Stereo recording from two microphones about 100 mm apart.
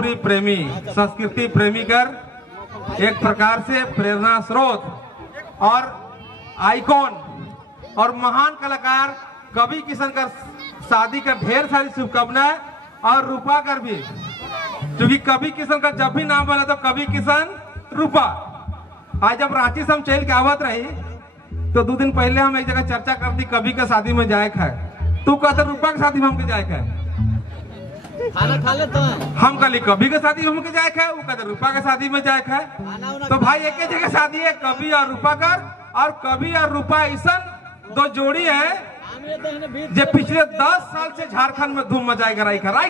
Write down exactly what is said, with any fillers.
प्रेमी, संस्कृति प्रेमी कर एक प्रकार से प्रेरणा स्रोत और आइकॉन और महान कलाकार कवि किशन कर शादी का ढेर सारी शुभकामनाएं। और रूपा कर भी, क्योंकि कवि किशन का जब भी नाम बोला तो कवि किशन रूपा। आज जब रांची से हम चल के आवत रही तो दो दिन पहले हम एक जगह चर्चा करती कवि के शादी में जाए खाए, तू कहते रूपा के शादी में हमके जाए खाए, खाना खा ले तो हम कहली कवि के शादी में हमके जाए खाए, वो कहते रूपा के शादी में जाए खाए। तो भाई एक ही जगह शादी है कवि और रूपा कर, और कवि और रूपा ऐसा दो जोड़ी है जो पिछले दस साल से झारखंड में धूम मचाई कराई कराई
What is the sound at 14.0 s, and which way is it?
Run, 45° right (ahead or behind).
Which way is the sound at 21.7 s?
25° left (ahead or behind).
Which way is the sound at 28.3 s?
35° left (ahead or behind).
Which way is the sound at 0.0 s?
25° left (ahead or behind).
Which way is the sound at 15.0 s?
25° left (ahead or behind).